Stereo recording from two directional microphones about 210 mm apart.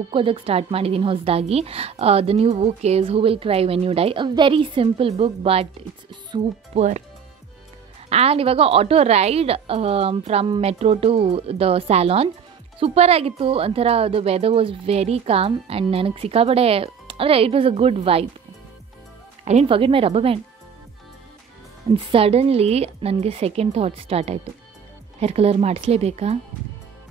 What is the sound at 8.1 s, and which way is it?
A woman's voice, 30° right (ahead or behind).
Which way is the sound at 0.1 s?
25° right (ahead or behind).